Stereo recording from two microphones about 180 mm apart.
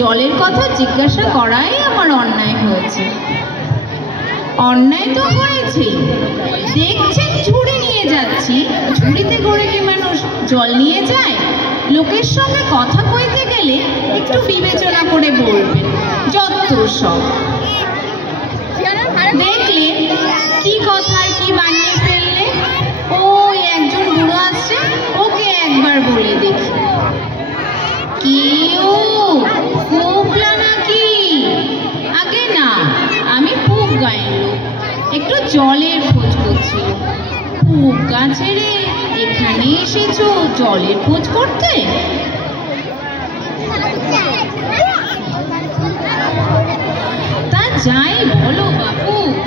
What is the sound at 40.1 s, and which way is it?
Speech, 20° right (ahead or behind).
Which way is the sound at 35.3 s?
20° right (ahead or behind).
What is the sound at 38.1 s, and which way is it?
Speech, 20° right (ahead or behind).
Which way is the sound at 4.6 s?
20° right (ahead or behind).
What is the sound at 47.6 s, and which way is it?
Chatter, 20° right (ahead or behind).